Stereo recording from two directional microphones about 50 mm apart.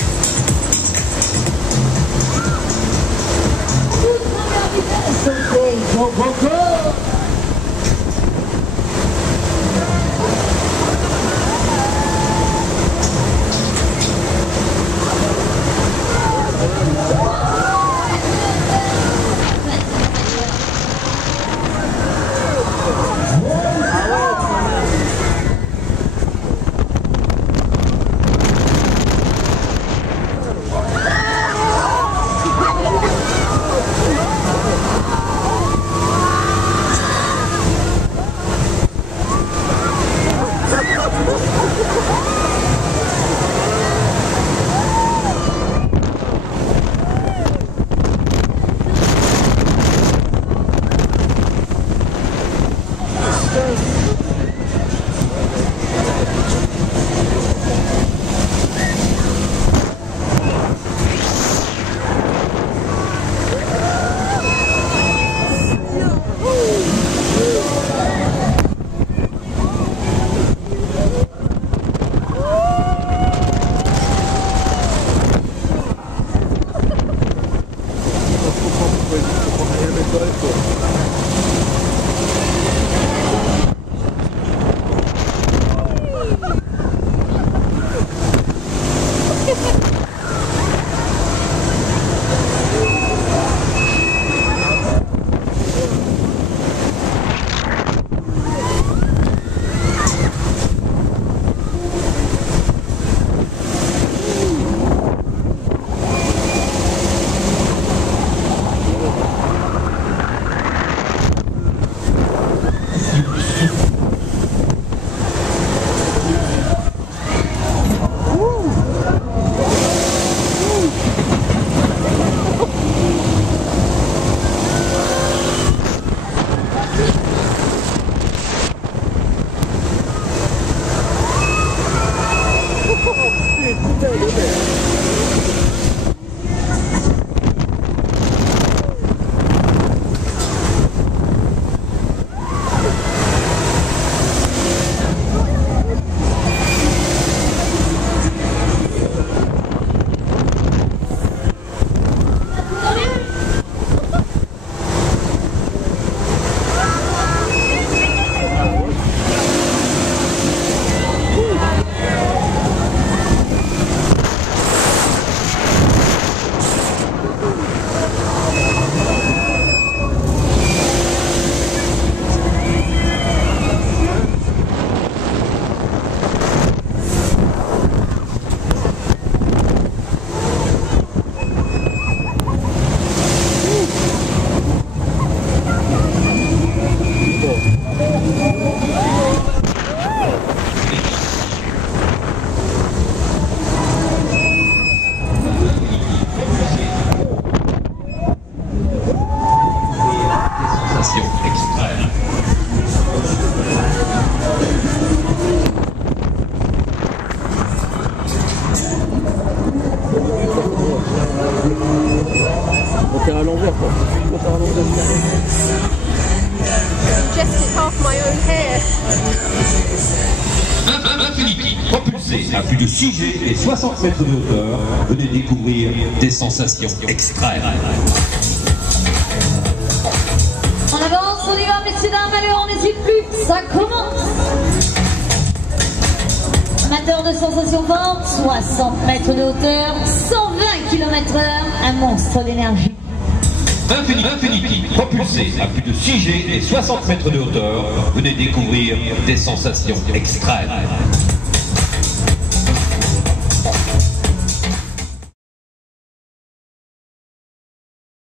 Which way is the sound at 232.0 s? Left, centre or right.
Right.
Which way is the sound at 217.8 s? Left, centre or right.
Centre.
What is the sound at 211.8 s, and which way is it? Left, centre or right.
Train, centre.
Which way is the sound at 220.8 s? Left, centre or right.
Right.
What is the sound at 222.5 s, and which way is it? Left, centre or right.
Speech, left.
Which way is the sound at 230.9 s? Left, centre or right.
Right.